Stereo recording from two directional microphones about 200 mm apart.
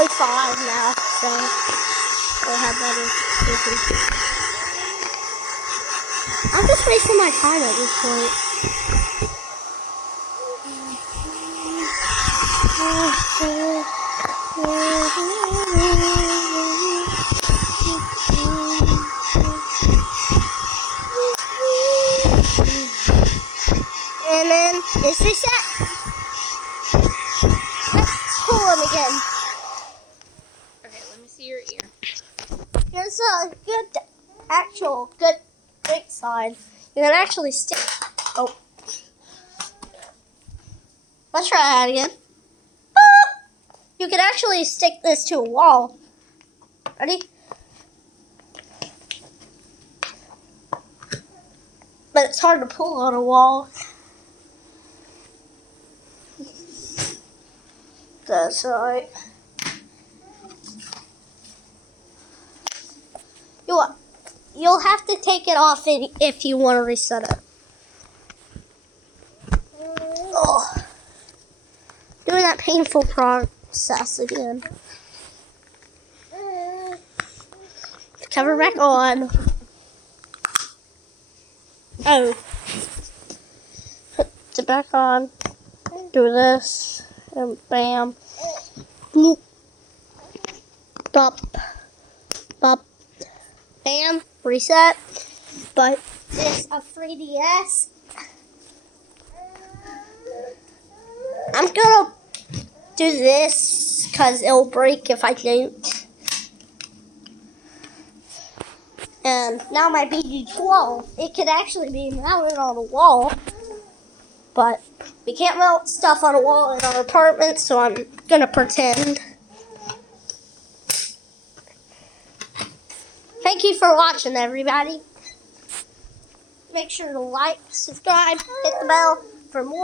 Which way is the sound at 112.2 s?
20° right (ahead or behind).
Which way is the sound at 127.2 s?
10° right (ahead or behind).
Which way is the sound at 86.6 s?
15° left (ahead or behind).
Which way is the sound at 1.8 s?
20° left (ahead or behind).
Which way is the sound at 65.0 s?
25° right (ahead or behind).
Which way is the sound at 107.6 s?
5° left (ahead or behind).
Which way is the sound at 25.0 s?
30° left (ahead or behind).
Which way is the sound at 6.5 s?
20° right (ahead or behind).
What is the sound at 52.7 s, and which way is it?
A woman's voice, 5° left (ahead or behind).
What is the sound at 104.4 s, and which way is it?
A woman's voice, 10° right (ahead or behind).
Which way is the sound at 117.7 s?
5° left (ahead or behind).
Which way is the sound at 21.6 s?
25° left (ahead or behind).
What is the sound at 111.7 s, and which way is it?
A child's voice, 45° right (ahead or behind).